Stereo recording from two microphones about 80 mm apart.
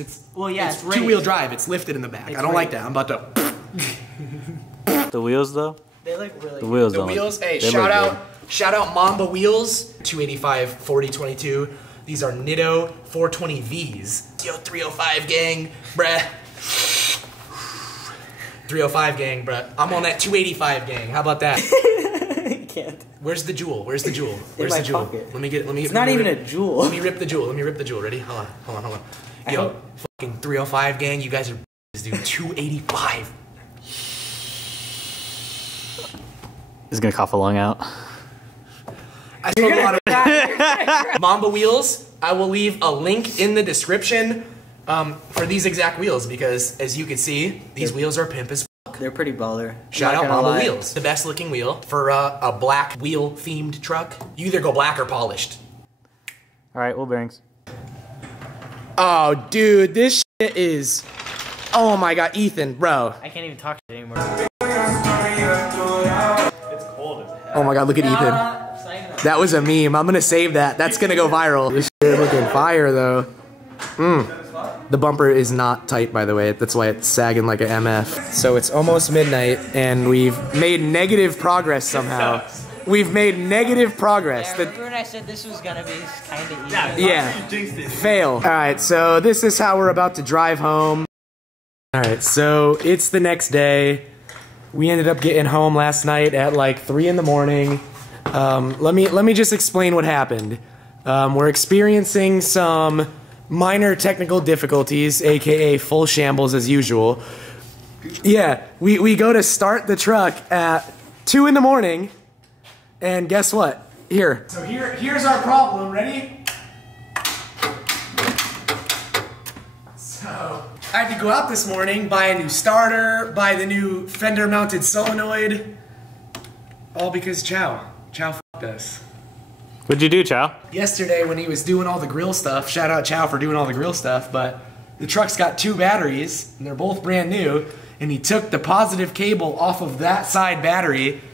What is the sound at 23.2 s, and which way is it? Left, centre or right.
Speech, centre.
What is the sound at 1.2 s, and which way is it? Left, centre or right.
Speech, centre.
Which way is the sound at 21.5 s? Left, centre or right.
Left.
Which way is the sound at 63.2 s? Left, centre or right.
Centre.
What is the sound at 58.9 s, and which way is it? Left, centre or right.
Speech, centre.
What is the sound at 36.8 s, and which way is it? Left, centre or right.
A man's voice, centre.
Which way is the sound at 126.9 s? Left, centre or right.
Centre.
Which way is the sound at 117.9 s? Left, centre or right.
Centre.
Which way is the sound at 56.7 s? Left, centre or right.
Centre.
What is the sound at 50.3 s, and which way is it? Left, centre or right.
Speech, centre.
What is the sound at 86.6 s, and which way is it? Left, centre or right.
Speech, centre.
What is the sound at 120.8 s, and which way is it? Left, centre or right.
Speech, centre.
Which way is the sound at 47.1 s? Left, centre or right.
Centre.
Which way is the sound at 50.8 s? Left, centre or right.
Centre.